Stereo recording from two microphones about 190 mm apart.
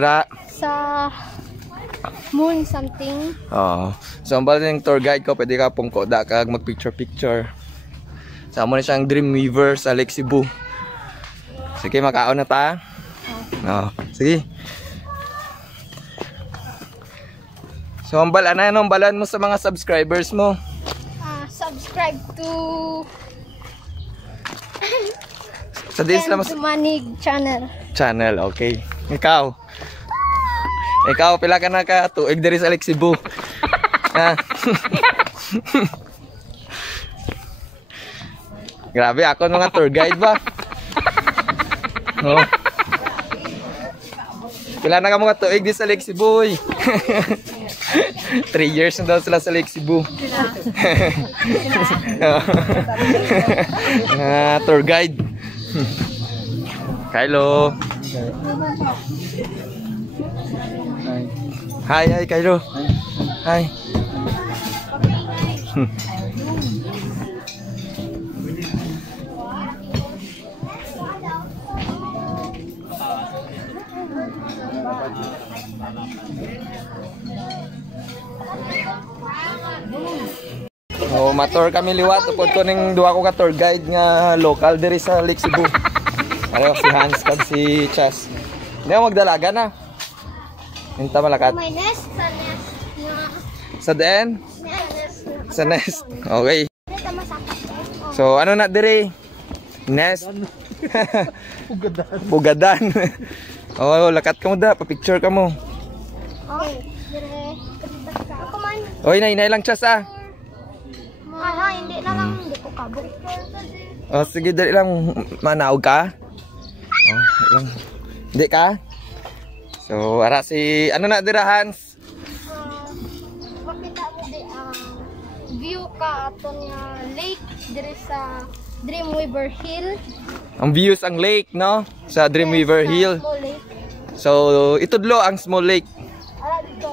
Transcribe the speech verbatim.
Ra sa moon something. Oh. So ang bala ng tour guide ko, pwede ka pong koda kag mag picture picture. Sa mo na siyang Dreamweaver sa Lake Cebu. Sige, makaon na ta. Oh. Sige. So ang bala na anong balan mo sa mga subscribers mo? Ah, uh, subscribe to sa Dins na mas Manig channel. Channel, okay. Ikaw. Ikaw, pila ka na ka tuig diri sa Lake Cebu. Ah. Grabe, ako mga tour guide ba? Oh. Pila na ka mga tuig di sa Lake Cebu. Three years na daw sila sa Lake Cebu. Ah, tour guide. Kylo. Hi, hi, Kylo. Hi. Oh, mator kami liwat tupod ko ning duha ko ka tour guide nga local diri sa Lake Cebu. Ano si Hans kag si Chas. Hindi magdalaga na. Hinta malakat. May nest sa nest. Sa den? Sa nest. Okay. So ano na diri? Nest. Pugadan. Pugadan. Oh, lakat ka mo da, pa-picture ka mo. Okay. Oy, nay, nay lang Chas ah. Ah, hindi na lang, hindi ko kabog. Oh, sige dali lang manaog ka. Oh, lang. Hindi ka? So, ara si ano na dira Hans? Uh, makita mo di ang uh, view ka aton nga lake diri sa Dreamweaver Hill. Ang views ang lake, no? Sa Dreamweaver yes, Hill. So, itudlo ang small lake.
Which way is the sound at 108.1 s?
5° left (ahead or behind).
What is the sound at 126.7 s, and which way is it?
Children playing, 5° left (ahead or behind).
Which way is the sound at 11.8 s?
Centre (ahead or behind).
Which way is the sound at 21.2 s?
5° left (ahead or behind).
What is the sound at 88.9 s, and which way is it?
Speech, 10° right (ahead or behind).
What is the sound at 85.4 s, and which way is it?
Frog, centre (ahead or behind).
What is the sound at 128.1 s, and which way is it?
Speech, centre (ahead or behind).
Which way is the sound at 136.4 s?
5° left (ahead or behind).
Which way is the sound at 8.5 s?
Centre (ahead or behind).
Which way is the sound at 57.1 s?
Centre (ahead or behind).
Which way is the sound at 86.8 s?
Centre (ahead or behind).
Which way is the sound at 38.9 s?
Centre (ahead or behind).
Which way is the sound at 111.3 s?
Centre (ahead or behind).